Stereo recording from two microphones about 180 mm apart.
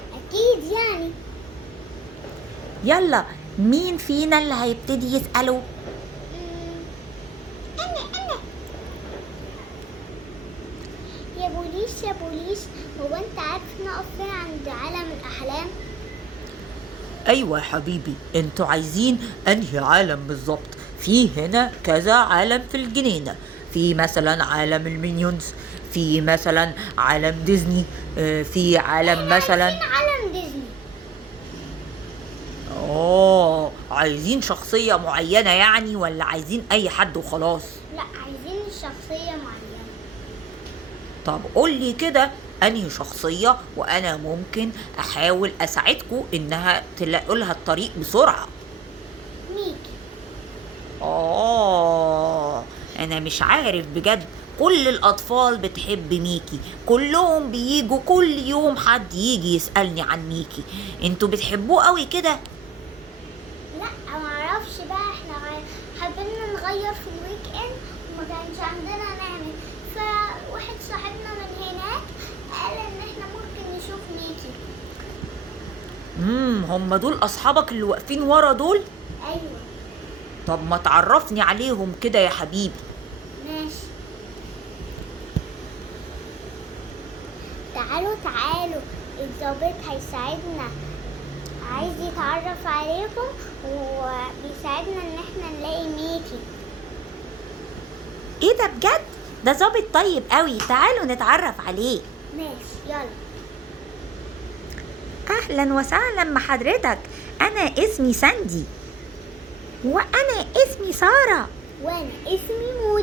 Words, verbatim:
اكيد يعني. يلا مين فينا اللي هيبتدي يسأله؟ انا انا يا بوليس يا بوليس، هو انت عارف نقف فين عند عالم الاحلام؟ ايوه يا حبيبي، انتوا عايزين انهي عالم بالظبط؟ في هنا كذا عالم في الجنينة، في مثلا عالم المينيونز، في مثلا عالم ديزني، في عالم مثلا عالم ديزني. اوه عايزين شخصية معينة يعني ولا عايزين اي حد وخلاص؟ لا عايزين شخصية معينة. طب قولي كده انهي شخصية وانا ممكن احاول اساعدكم انها تلاقوا لها الطريق بسرعة. ميكي. اه انا مش عارف بجد، كل الاطفال بتحب ميكي، كلهم بييجوا كل يوم حد يجي يسألني عن ميكي. انتوا بتحبوه قوي كده؟ لا معرفش بقى، احنا حابين نغير في الويك اند وما كانش عندنا نعمل، فواحد صاحبنا من هناك قال ان احنا ممكن نشوف ميكي. امم هم دول اصحابك اللي واقفين ورا دول؟ ايوه. طب ما تعرفني عليهم كده يا حبيبي. ماشي. تعالوا تعالوا، الضابط هيساعدنا، عايز يتعرف عليكم وبيساعدنا ان احنا نلاقي ميكي. ايه ده بجد؟ ده ضابط طيب قوي، تعالوا نتعرف عليه. ماشي يلا. اهلا وسهلا بحضرتك، انا اسمي ساندي. وانا اسمي سارة. وانا اسمي مودي.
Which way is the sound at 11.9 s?
5° left (ahead or behind).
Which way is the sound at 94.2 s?
5° right (ahead or behind).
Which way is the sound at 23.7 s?
10° right (ahead or behind).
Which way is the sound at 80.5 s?
15° right (ahead or behind).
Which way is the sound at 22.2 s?
25° right (ahead or behind).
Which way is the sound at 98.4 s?
20° right (ahead or behind).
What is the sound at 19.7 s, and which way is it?
A woman's voice, 20° right (ahead or behind).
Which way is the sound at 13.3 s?
Centre (ahead or behind).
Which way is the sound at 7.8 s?
10° left (ahead or behind).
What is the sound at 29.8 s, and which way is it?
Children playing, 5° left (ahead or behind).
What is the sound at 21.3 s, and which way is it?
Speech, 20° right (ahead or behind).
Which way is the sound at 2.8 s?
20° right (ahead or behind).